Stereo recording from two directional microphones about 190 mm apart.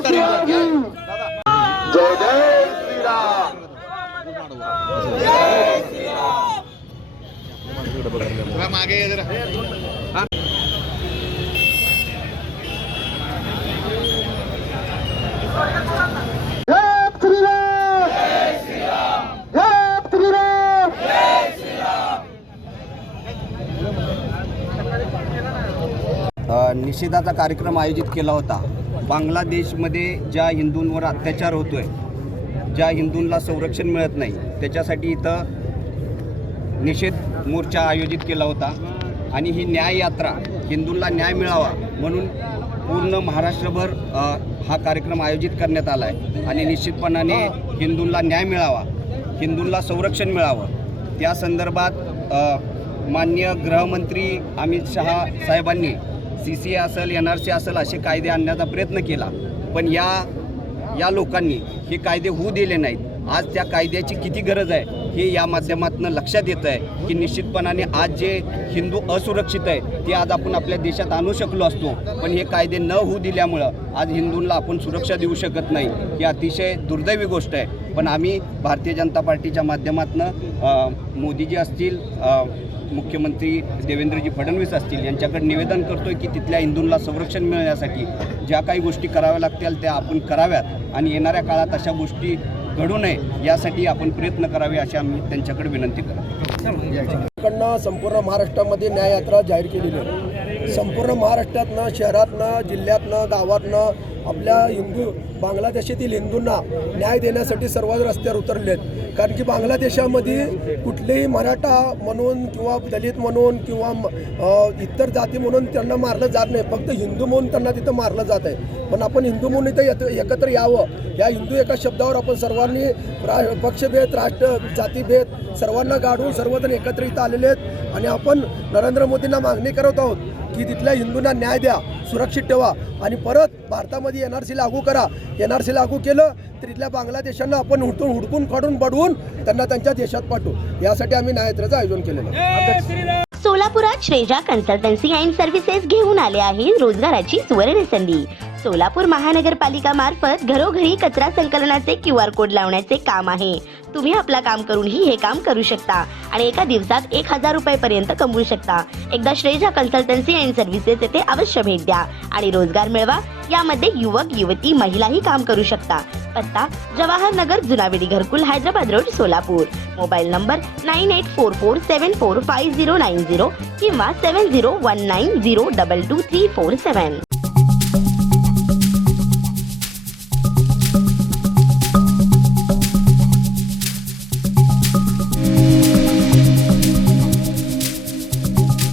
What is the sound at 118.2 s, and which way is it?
A man's voice, 25° right (ahead or behind).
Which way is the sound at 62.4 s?
10° right (ahead or behind).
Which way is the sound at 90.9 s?
10° right (ahead or behind).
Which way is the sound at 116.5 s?
25° right (ahead or behind).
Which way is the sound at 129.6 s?
25° right (ahead or behind).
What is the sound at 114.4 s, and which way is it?
Speech, 15° left (ahead or behind).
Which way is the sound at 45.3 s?
10° right (ahead or behind).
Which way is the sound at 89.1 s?
15° right (ahead or behind).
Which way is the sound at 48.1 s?
5° right (ahead or behind).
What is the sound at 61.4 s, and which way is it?
A man's voice, 45° left (ahead or behind).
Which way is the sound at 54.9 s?
10° right (ahead or behind).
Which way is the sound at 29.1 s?
10° right (ahead or behind).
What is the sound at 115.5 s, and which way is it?
Speech, 10° right (ahead or behind).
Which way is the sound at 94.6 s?
10° right (ahead or behind).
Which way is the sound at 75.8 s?
40° left (ahead or behind).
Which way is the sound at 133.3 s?
5° right (ahead or behind).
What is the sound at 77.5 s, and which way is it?
A man's voice, 10° right (ahead or behind).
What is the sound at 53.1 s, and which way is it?
Speech, 10° right (ahead or behind).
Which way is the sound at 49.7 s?
10° right (ahead or behind).